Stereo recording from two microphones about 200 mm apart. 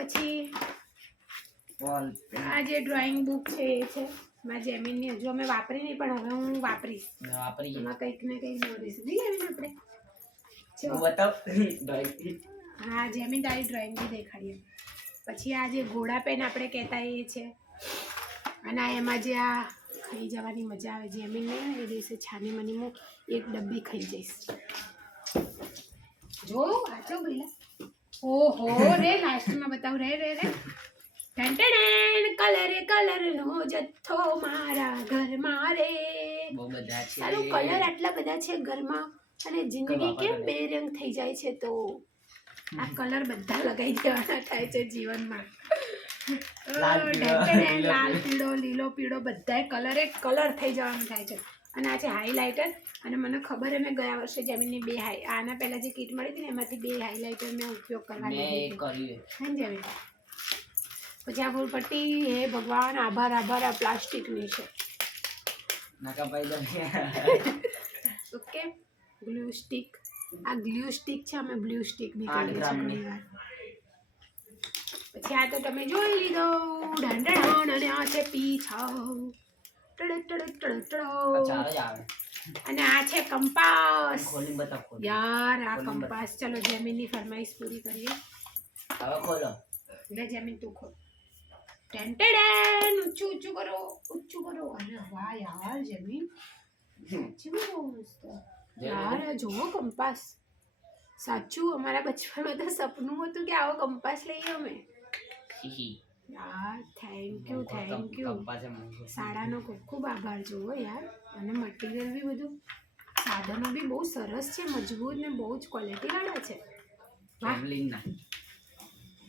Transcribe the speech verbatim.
પછી આ જે ડ્રોઈંગ બુક છે એ છે મારા જેમીનની. હજુ અમે વાપરી નહીં પણ હવે હું વાપરીશ. વાપરી એમાં કંઈક ને કંઈક દોરીશ. નહીં આવીને આપણે બતાવ. હા જેમીન તારી ડ્રોઈંગ બી દેખાડીએ. પછી આ જે ઘોડા પેન આપણે કહેતા એ છે. અને એમાં જે આ ખાઈ જવાની મજા આવે જેમીનને એ દિવસે છાની મની હું એક ડબ્બી ખાઈ જઈશ. જો આચો પેલા ઓહો રે લાસ્ટમાં બતાવ રે રે રે ટેન્ટેન કલર કલર નો જથ્થો મારા ઘરમાં રે. બહુ બધા છે. સારું કલર આટલા બધા છે ઘરમાં અને જિંદગી કેમ બે રંગ થઈ જાય છે. તો આ કલર બધા લગાઈ દેવાના થાય છે જીવનમાં. લાલ પીળો લીલો પીળો બધાય કલર એક કલર થઈ જવાનું થાય છે. અને આ છે હાઈલાઇટર. અને મને ખબર મેં ગયા વર્ષે જમીનની બે હાઈ આના પહેલાં જે કીટ મળી હતી ને એમાંથી બે હાઈલાઇટર મેં ઉપયોગ કરવાની કરી હે જમીન. પછી આ ફૂલપટ્ટી હે ભગવાન આભાર આભાર આ પ્લાસ્ટિકની છે. Okay glue stick. આ ગ્લુ સ્ટિક છે અમે બ્લુ સ્ટિક બી કરીએ છીએ ઘણી વાર. પછી આ તો તમે જોઈ લીધો ઢંઢણ. અને આ છે પીછાઓ અને આ છે કંપાસ. યાર આ કંપાસ. ચલો જમીનની ફરમાઈશ પૂરી કરીએ. હવે ખોલો. લે જમીન તું ખોલ. ટેન્ટેડેન ઊંચું ઊંચું કરો ઊંચું કરો. અને વાહ યાર જમીન યાર જોવો કંપાસ. સાચું અમારા બચપનમાં તો સપનું હતું કે આવો કંપાસ લઈએ અમે. યાર થેન્ક યુ થેન્ક યુ. શાળાનો ખૂબ ખૂબ આભાર જુઓ યાર. અને મટીરિયલ બી બધું સાધનો બી બહુ સરસ છે મજબૂત ને બહુ જ ક્વોલિટીવાળા છે. વાહ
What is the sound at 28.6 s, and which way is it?
A woman's voice, 15° left (ahead or behind).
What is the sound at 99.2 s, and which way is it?
A woman's voice, 15° right (ahead or behind).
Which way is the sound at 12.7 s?
10° right (ahead or behind).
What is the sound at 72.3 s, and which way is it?
Speech, 10° left (ahead or behind).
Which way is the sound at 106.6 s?
10° right (ahead or behind).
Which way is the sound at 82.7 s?
5° right (ahead or behind).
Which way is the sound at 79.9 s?
10° right (ahead or behind).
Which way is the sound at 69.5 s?
10° right (ahead or behind).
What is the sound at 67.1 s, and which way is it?
Speech, 10° right (ahead or behind).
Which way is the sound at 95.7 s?
Centre (ahead or behind).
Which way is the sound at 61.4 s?
10° right (ahead or behind).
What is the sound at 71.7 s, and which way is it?
Speech, 10° right (ahead or behind).